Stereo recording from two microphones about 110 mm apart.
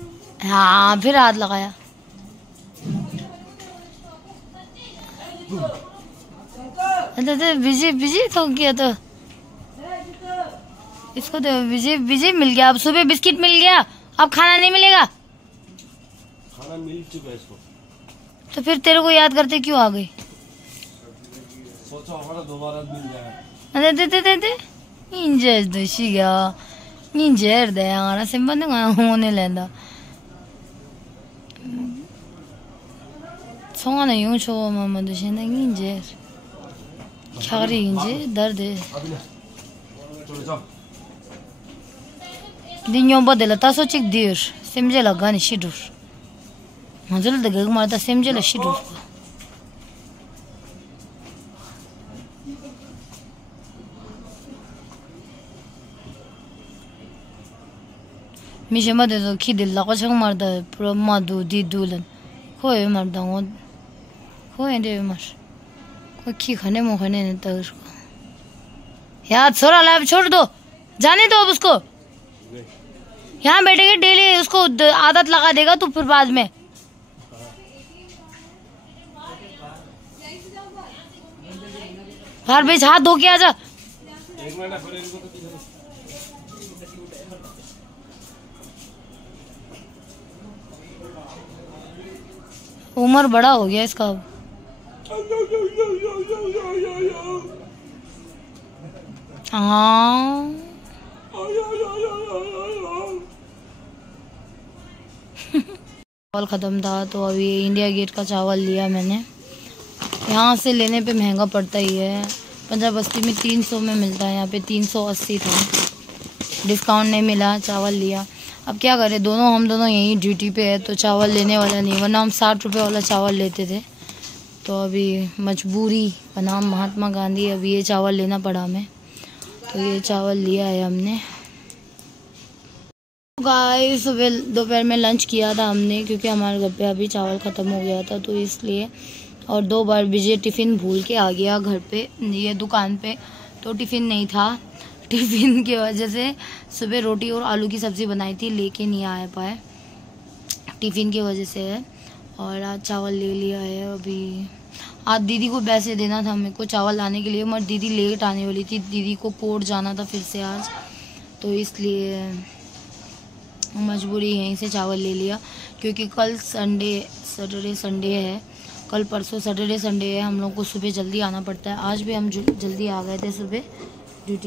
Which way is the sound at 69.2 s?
5° left (ahead or behind).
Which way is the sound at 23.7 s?
5° left (ahead or behind).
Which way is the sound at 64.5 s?
10° left (ahead or behind).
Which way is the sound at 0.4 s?
15° right (ahead or behind).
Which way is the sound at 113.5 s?
Centre (ahead or behind).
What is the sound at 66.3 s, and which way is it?
A woman's voice, 5° left (ahead or behind).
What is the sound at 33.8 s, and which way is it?
Speech, centre (ahead or behind).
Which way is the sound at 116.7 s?
5° right (ahead or behind).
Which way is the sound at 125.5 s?
25° right (ahead or behind).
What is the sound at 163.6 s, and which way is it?
Speech, centre (ahead or behind).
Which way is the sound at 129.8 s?
10° right (ahead or behind).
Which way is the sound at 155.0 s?
5° left (ahead or behind).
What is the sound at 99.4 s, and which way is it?
Speech, 5° left (ahead or behind).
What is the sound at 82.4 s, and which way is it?
A woman's voice, 5° left (ahead or behind).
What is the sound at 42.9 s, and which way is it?
Speech, centre (ahead or behind).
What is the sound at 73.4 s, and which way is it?
A woman's voice, 5° left (ahead or behind).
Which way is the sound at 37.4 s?
Centre (ahead or behind).